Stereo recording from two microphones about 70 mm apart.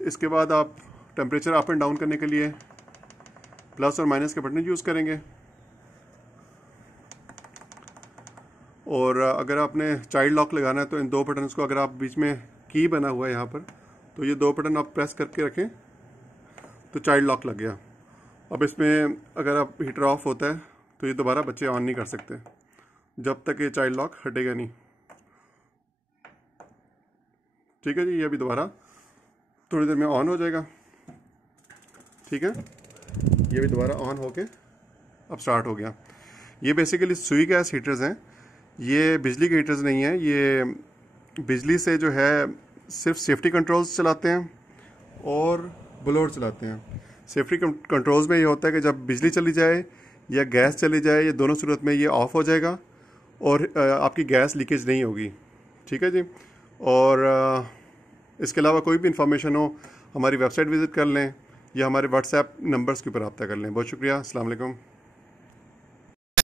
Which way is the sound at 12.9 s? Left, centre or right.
Right.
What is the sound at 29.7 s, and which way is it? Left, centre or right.
A man's voice, right.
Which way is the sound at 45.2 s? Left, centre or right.
Left.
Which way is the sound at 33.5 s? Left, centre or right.
Left.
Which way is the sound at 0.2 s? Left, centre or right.
Centre.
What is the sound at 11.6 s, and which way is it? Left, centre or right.
Speech, centre.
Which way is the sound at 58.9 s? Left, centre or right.
Left.